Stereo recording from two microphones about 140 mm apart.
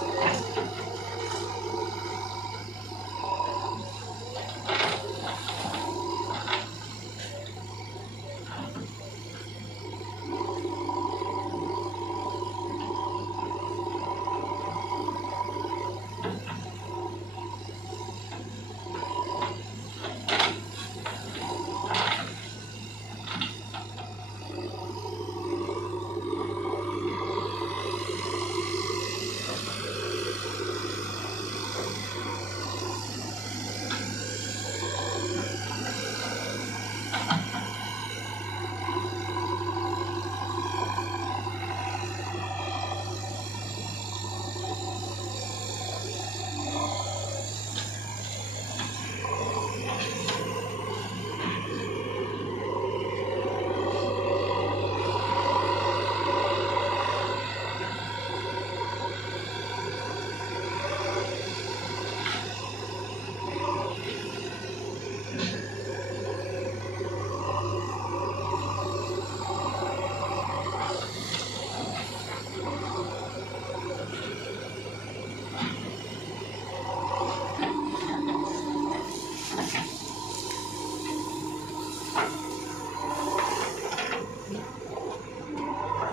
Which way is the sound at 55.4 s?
10° left (ahead or behind).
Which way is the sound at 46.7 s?
35° left (ahead or behind).